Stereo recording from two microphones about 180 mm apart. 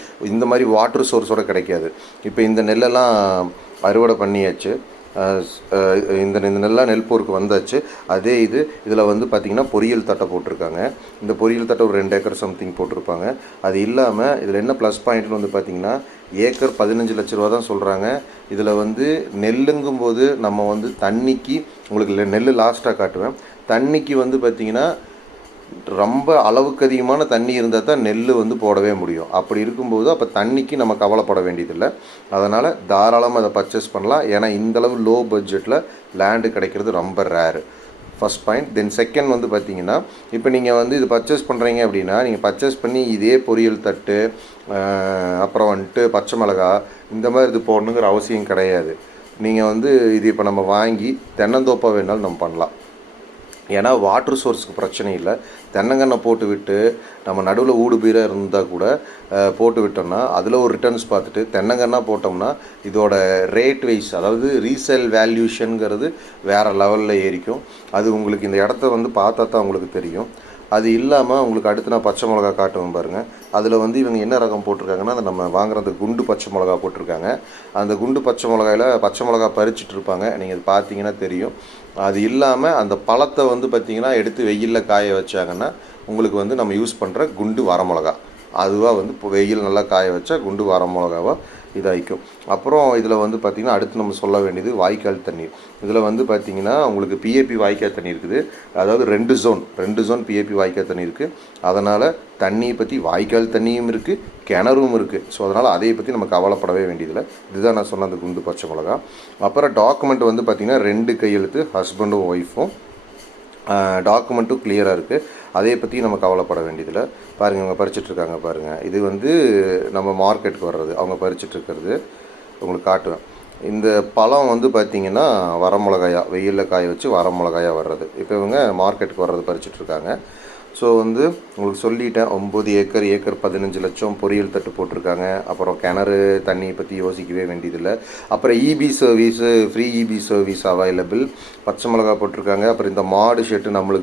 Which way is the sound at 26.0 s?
10° right (ahead or behind).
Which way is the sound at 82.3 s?
5° right (ahead or behind).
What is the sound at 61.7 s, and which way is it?
Speech, 5° right (ahead or behind).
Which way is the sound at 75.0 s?
15° right (ahead or behind).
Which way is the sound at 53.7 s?
10° right (ahead or behind).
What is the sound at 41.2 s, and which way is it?
Speech, 10° right (ahead or behind).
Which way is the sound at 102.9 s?
10° right (ahead or behind).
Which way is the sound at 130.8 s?
10° right (ahead or behind).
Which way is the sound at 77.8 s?
5° right (ahead or behind).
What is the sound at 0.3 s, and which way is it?
A man's voice, 5° right (ahead or behind).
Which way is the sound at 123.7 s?
10° right (ahead or behind).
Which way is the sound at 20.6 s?
5° right (ahead or behind).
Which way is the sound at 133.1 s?
10° right (ahead or behind).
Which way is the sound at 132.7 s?
Centre (ahead or behind).